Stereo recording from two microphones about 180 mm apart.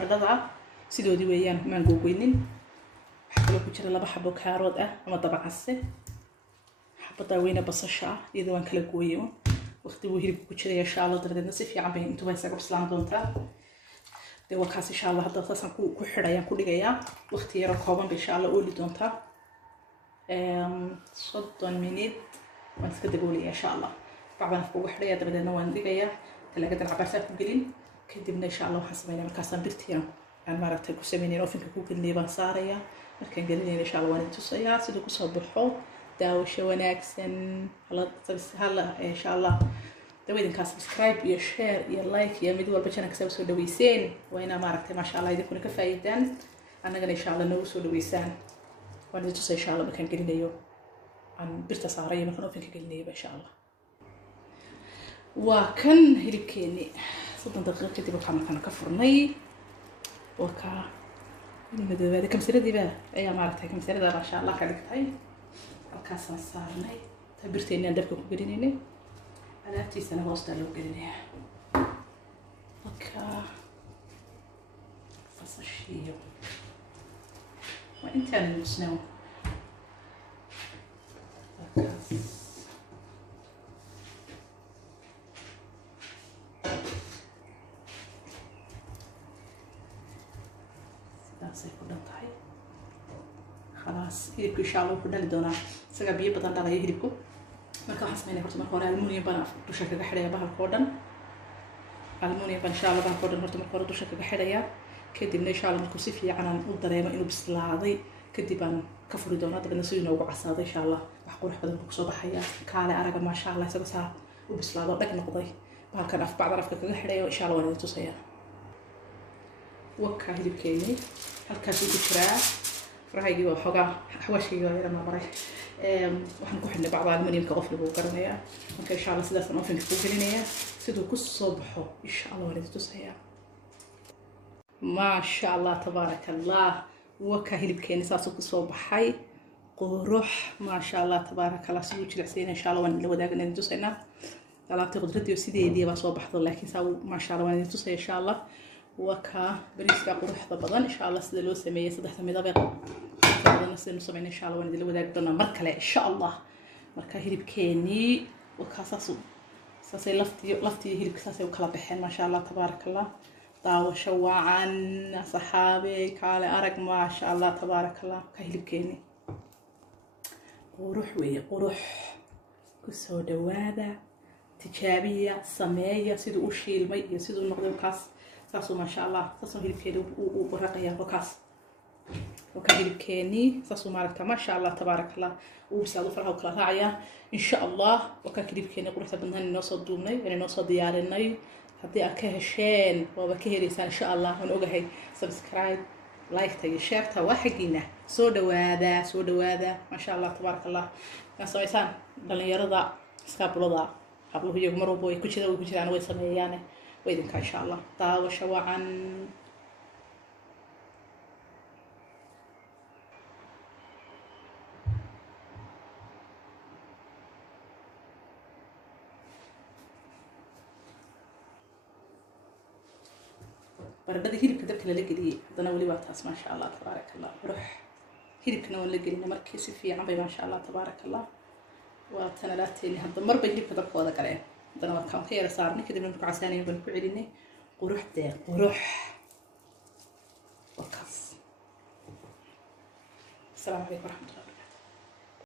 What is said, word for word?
dhada sidoodii weeyaan maan googooynin waxa ku jira laba xabo kaarood ah ama dabacase xabada weyna basasha ah iyadoo aan kala gooyo waqti uu hilibku ku jira insha Allah darteedna si fiican bay intuu haysa qabslaan doontaa de wakaas insha Allah hadda taasan ku ku xidhayaan ku dhigayaa waqti yar kooban bay insha Allah oo li doontaa um soddon minute waan iska daboolaya insha Allah bacdan ku xidhaya darteedna waan dhigayaa talaagada cabaarta ku gelin kadibna insha Allah waxaan sameeynaa markaas aan birtiina aan maaragtay ku sameeynaa ofinka ku gelnay baan saaraya markaan gelinayna insha Allah waan tusayaa sida ku soo baxo daawasho wanaagsan hala hala insha Allah daweydinka subscribe iyo share iyo like iyo mid walba channelka soo dhaweyseen wayna maaragtay ma sha Allah idinku ka faa'iidaan annagana insha Allah noo soo dhaweysaan waan idin tusay insha Allah markaan gelinayo aan birta saaraya markaan ofinka gelinayo insha Allah waa kan hilibkeeni soddon daqiiqo kadib waxaan markaan ka furnay waka madawada kamsaradii baa ayaa maaragtay kamsarada ma sha Allah ka dhigtay halkaas aan saarnay tabirteena aan dabka ku gelinaynay alaabtiisana hoosta loo gelinayaa waka fasashiyo waa intaan nusnaa wakaas sidaasay ku dhantahay خلاص hilibku insha Allah wuxuu dhali doonaa isaga biyo badan dhalaya hilibku marka waxaan sameeynaa horta marka hore aluminium baan dusha kaga xidhaya bahalka oo dhan aluminium baan insha Allah bahalka oo dhan horta marka hore dusha kaga xidhaya kadibna insha Allah markuu si fiican aan u dareemo inuu bislaaday kadib aan ka furi doonaa dabadna si inuu ugu casaaday insha Allah wax qurux badan ku soo baxaya kaale araga ma sha Allah isaga saa u bislaado dhag noqday bahalkan af bacda afka kaga xidhayo insha Allah waan tusayaa waka hilibkeeni halkaas uu jiraa فرهايجي وحقا حواشي غير ما بري waxaan ku xidhnay bacda aluminiumka qof lagu garanaya marka insha Allah sidaas aan ofinka ku gelinaya sidoo ku soo baxo insha Allah waan idin tusayaa ma sha Allah tabarakallah waka hilibkeeni saas ku soo baxay qurux ma sha Allah tabarakallah sidoo jilicsan insha Allah waan la wadaagna idin tusaynaa alaabta qudradii sideedii baa soo baxdo laakiin saa ma sha Allah waan idin tusayaa insha Allah waka bariiska quruxda badan insha Allah sida loo sameeyay saddexda midab ee badan sida loo sameeyay insha Allah waan idin wadaag doonaa mar kale insha Allah marka hilibkeeni waka saasu saasay laftii laftii hilibka saasay u kala baxeen ma sha Allah tabarakallah daawasho waan saxaabe kaale arag ma sha Allah tabarakallah ka hilibkeeni qurux weeye qurux ku soo dhawaada tijaabiya sameeya sidoo u shiilmay iyo sidoo noqday kaas ساسو ما شاء الله ساسو هيلبكيني ورقيا وكاس وكا هيلبكيني ساسو ماركتا ما شاء الله تبارك الله وبسادو فرحه وكلا راعيا ان شاء الله وكا هيلبكيني قرحتا بدنا نوصل دومني يعني نوصل ديارني هدي اكهشين وابا كهريسان ان شاء الله ونوغهي سبسكرايب لايك تاي شير تا واحقينا سو دوادا سو دوادا ما شاء الله تبارك الله كاسويسان دلنيردا اسكابلودا قبلو هيو مروبو يكوجيدا ويكوجيدان way sameeyaan ويدنك إن شاء الله daawasho wacan baradhada hilibka dabka la geliyay hadana wali waa taas ma sha Allah tabarakallah ruux hilibkana waan la gelinay markii si fiican bay ma sha Allah tabarakallah waa tanalaatay hadda marba hilibka dabka wada galeen hadana waa kan khayr saarnay kadib markuu casaanay baan ku celinay quruxda qurux wakaas السلام عليكم ورحمة الله.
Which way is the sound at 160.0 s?
50° left (ahead or behind).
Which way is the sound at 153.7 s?
50° left (ahead or behind).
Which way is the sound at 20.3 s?
60° left (ahead or behind).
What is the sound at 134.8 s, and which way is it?
Speech, 45° left (ahead or behind).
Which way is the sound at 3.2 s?
55° left (ahead or behind).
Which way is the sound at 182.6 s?
45° left (ahead or behind).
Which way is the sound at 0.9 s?
50° left (ahead or behind).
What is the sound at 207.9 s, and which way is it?
A man's voice, 50° left (ahead or behind).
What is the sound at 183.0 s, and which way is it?
Speech, 35° left (ahead or behind).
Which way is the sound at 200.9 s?
50° left (ahead or behind).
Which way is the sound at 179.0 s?
50° left (ahead or behind).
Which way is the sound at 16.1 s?
50° left (ahead or behind).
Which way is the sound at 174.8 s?
50° left (ahead or behind).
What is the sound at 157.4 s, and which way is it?
Speech, 50° left (ahead or behind).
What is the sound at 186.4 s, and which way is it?
Speech, 50° left (ahead or behind).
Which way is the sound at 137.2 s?
55° left (ahead or behind).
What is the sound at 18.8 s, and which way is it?
Speech, 60° left (ahead or behind).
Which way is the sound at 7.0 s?
45° left (ahead or behind).